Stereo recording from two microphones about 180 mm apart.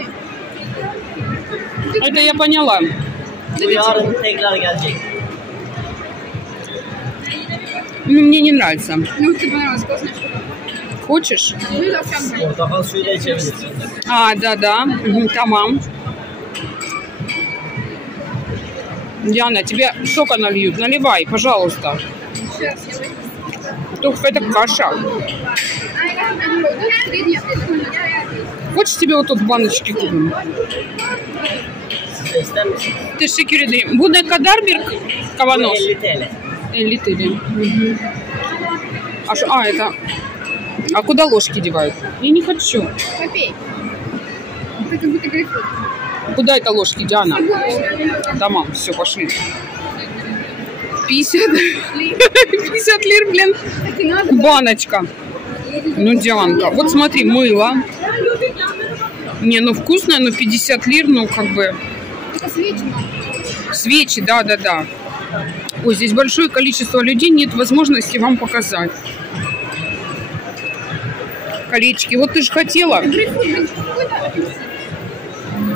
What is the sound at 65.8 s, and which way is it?
Speech, 10° right (ahead or behind).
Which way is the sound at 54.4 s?
5° left (ahead or behind).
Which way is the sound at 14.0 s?
10° right (ahead or behind).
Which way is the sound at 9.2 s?
75° right (ahead or behind).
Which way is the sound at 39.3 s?
15° right (ahead or behind).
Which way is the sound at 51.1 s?
5° right (ahead or behind).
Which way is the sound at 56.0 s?
Centre (ahead or behind).